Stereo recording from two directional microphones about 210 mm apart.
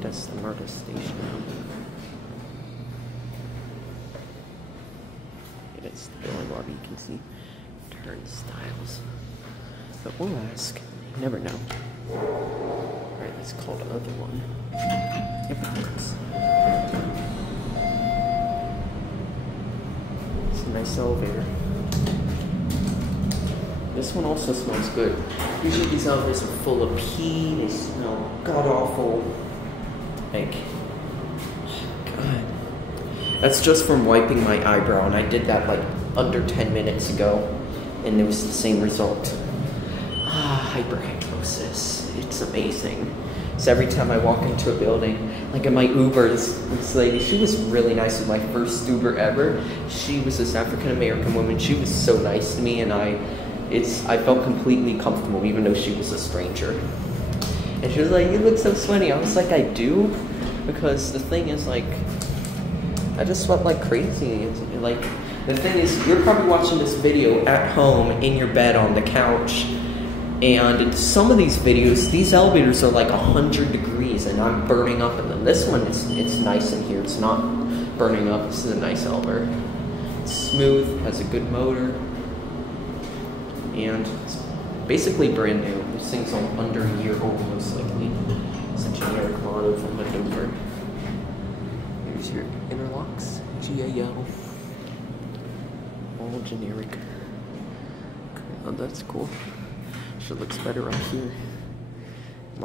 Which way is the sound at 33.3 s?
40° left (ahead or behind).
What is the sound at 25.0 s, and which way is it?
Speech, centre (ahead or behind).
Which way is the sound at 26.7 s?
30° left (ahead or behind).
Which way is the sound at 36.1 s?
Centre (ahead or behind).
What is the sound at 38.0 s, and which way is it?
Speech, centre (ahead or behind).